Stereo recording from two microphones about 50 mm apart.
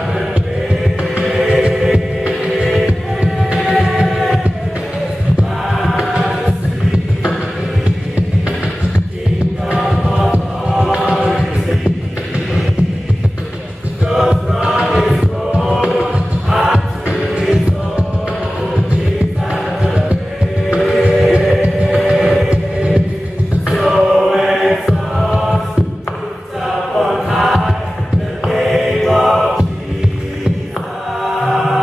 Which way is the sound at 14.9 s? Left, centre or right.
Centre.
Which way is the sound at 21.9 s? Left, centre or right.
Centre.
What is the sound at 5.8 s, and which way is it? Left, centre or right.
Music, centre.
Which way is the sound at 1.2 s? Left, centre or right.
Centre.